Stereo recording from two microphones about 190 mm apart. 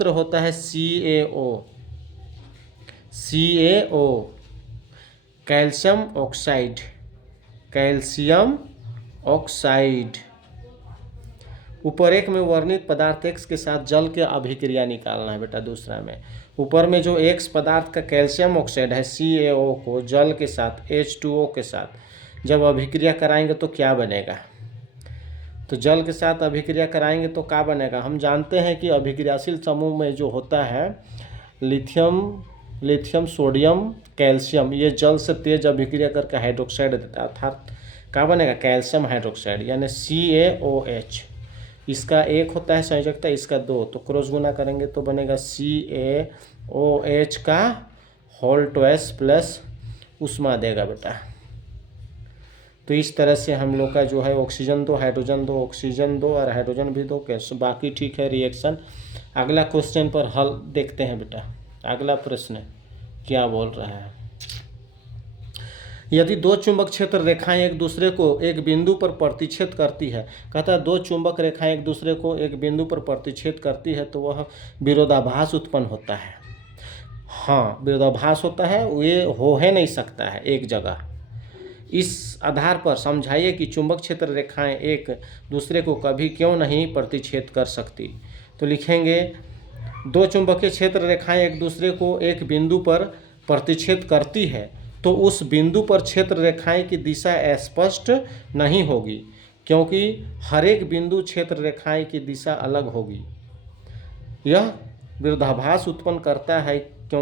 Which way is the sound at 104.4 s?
45° right (ahead or behind).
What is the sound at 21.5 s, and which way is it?
Speech, 45° right (ahead or behind).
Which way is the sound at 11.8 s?
50° right (ahead or behind).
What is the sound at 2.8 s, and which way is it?
Speech, 50° right (ahead or behind).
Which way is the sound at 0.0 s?
55° right (ahead or behind).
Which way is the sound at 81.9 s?
50° right (ahead or behind).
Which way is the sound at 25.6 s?
45° right (ahead or behind).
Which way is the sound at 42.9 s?
45° right (ahead or behind).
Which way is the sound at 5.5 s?
50° right (ahead or behind).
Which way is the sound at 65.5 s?
45° right (ahead or behind).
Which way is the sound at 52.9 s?
45° right (ahead or behind).